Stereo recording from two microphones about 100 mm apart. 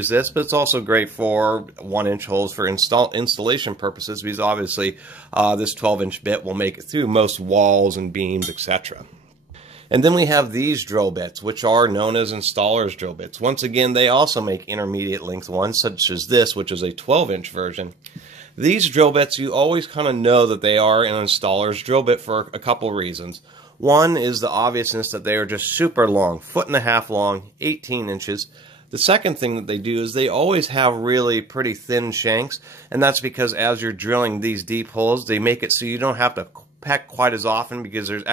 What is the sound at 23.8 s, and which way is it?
Speech, 35° right (ahead or behind).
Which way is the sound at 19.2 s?
65° right (ahead or behind).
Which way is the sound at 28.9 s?
70° right (ahead or behind).